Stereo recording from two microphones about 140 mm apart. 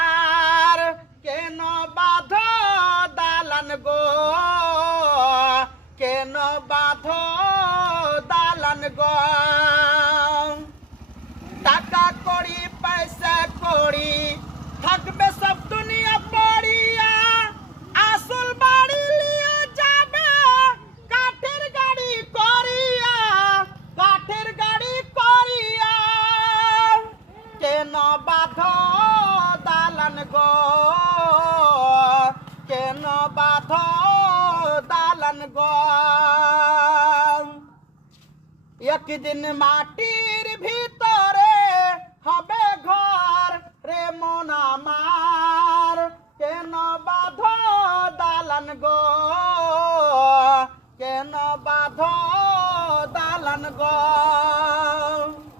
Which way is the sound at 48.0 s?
20° left (ahead or behind).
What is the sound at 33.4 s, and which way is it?
Music, 30° left (ahead or behind).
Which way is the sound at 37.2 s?
30° left (ahead or behind).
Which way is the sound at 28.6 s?
30° left (ahead or behind).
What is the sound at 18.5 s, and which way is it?
Music, 10° left (ahead or behind).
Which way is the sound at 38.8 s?
25° left (ahead or behind).